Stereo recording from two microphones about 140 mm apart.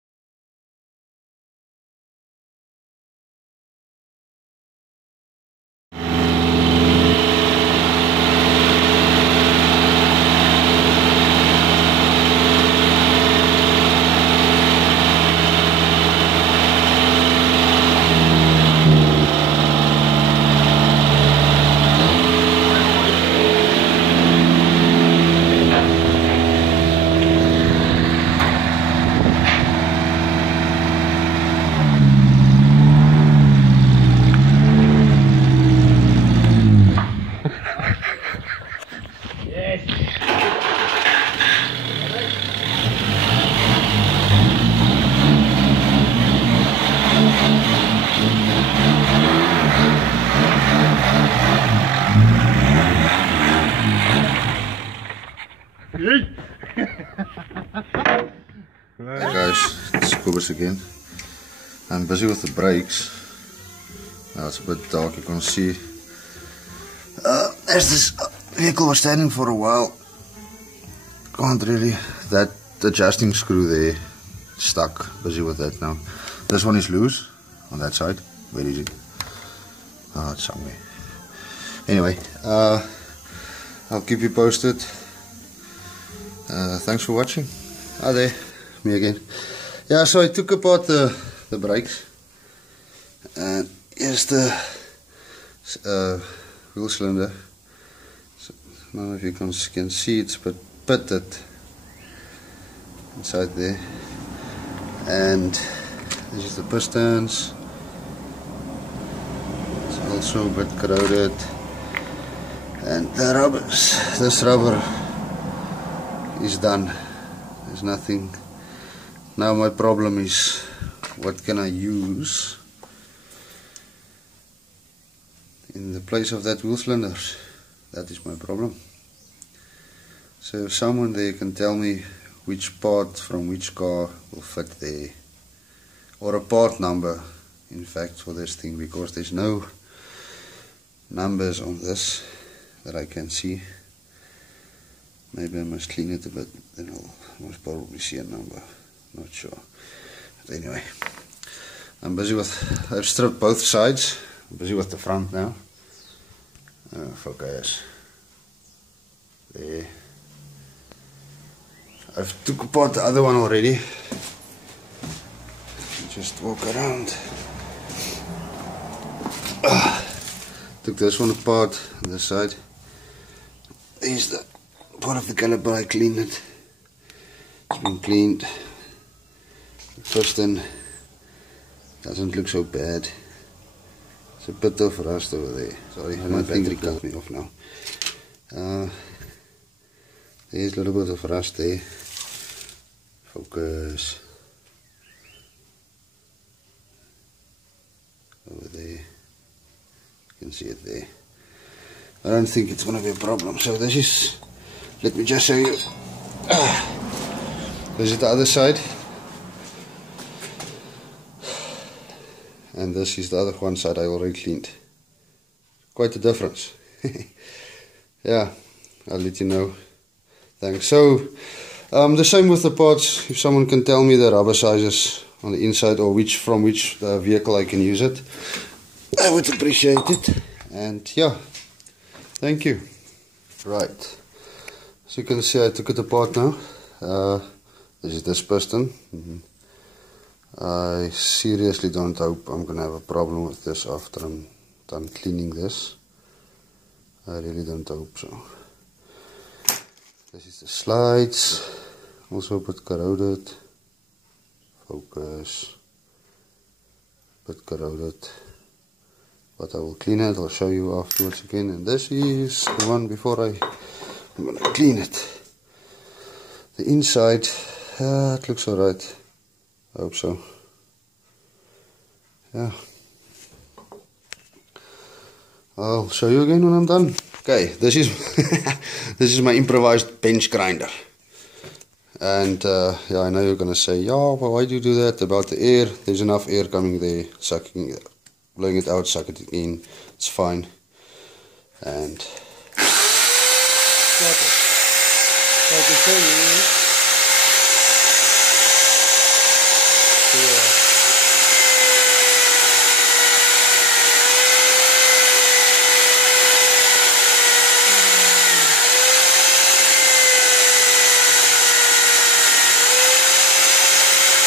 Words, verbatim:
Guys, it's Cobus again. I'm busy with the brakes. Now it's a bit dark, you can see. Uh, there's this vehicle was standing for a while. Can't really, that adjusting screw there, stuck, busy with that now. This one is loose, on that side. Where is it? Oh, it's somewhere. Anyway, uh, I'll keep you posted. Uh, thanks for watching. Ah, there, me again. Yeah, so I took apart the, the brakes. And here's the uh, wheel cylinder. So, I don't know if you can, can see, it's but pitted inside there. And this is the pistons. It's also a bit corroded. And the rubbers, this rubber is done. There's nothing. Now my problem is, what can I use in the place of that wheel cylinder? That is my problem. So if someone there can tell me which part from which car will fit there, or a part number in fact for this thing, because there's no numbers on this that I can see. Maybe I must clean it a bit, then I'll most probably see a number, not sure. But anyway, I'm busy with, I've stripped both sides, I'm busy with the front now. Uh, focus. There. I've took apart the other one already. Just walk around. Ah, took this one apart on this side. There's the part of the caliper. I cleaned it. It's been cleaned. The piston doesn't look so bad. It's a bit of rust over there. Sorry, my battery cut me off now. Uh, there's a little bit of rust there. Focus. Over there. You can see it there. I don't think it's going to be a problem. So this is, let me just show you. Ah, this is the other side. And this is the other one side I already cleaned. Quite a difference. Yeah, I'll let you know. Thanks. So, um, the same with the parts. If someone can tell me the rubber sizes on the inside or which from which uh, vehicle I can use it, I would appreciate it. And yeah, thank you. Right, as you can see, I took it apart now. Uh, this is this piston. Mm-hmm. I seriously don't hope I'm gonna have a problem with this after I'm done cleaning this. I really don't hope so. This is the slides, also a bit corroded. Focus, a bit corroded, but I will clean it. I'll show you afterwards again. And this is the one before I, I'm gonna clean it. The inside, uh, it looks alright. I hope so. Yeah. I'll show you again when I'm done. Okay, this is this is my improvised bench grinder. And uh, yeah, I know you're gonna say, yeah, well, why do you do that? About the air, there's enough air coming there, sucking it, blowing it out, sucking it in. It's fine. And start it. So I can show you. Yeah.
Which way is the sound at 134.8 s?
Centre (ahead or behind).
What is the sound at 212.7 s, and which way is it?
Speech, centre (ahead or behind).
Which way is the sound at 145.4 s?
Centre (ahead or behind).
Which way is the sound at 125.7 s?
5° right (ahead or behind).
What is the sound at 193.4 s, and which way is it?
Speech, 5° right (ahead or behind).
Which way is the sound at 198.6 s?
5° right (ahead or behind).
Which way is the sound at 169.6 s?
Centre (ahead or behind).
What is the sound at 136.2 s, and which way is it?
Speech, 5° right (ahead or behind).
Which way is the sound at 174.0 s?
5° right (ahead or behind).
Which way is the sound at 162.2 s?
10° right (ahead or behind).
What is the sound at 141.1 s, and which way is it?
Speech, 5° left (ahead or behind).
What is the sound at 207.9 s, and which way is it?
Speech, centre (ahead or behind).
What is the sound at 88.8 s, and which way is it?
Speech, 25° left (ahead or behind).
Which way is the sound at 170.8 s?
5° right (ahead or behind).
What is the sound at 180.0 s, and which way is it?
Camera, 20° right (ahead or behind).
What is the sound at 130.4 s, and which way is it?
Speech, 5° right (ahead or behind).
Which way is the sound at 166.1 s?
Centre (ahead or behind).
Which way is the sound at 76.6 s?
25° left (ahead or behind).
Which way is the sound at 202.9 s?
5° right (ahead or behind).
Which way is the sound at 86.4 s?
5° left (ahead or behind).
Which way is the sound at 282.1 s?
Centre (ahead or behind).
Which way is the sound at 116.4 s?
5° right (ahead or behind).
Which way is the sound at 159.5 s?
10° right (ahead or behind).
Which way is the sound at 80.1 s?
5° left (ahead or behind).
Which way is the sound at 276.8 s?
20° right (ahead or behind).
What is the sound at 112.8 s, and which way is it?
Speech, 5° left (ahead or behind).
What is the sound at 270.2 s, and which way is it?
Speech, 5° right (ahead or behind).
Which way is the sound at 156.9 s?
5° right (ahead or behind).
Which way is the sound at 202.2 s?
15° right (ahead or behind).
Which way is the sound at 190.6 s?
5° right (ahead or behind).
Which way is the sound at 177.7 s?
5° right (ahead or behind).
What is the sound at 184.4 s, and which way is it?
Speech, 10° right (ahead or behind).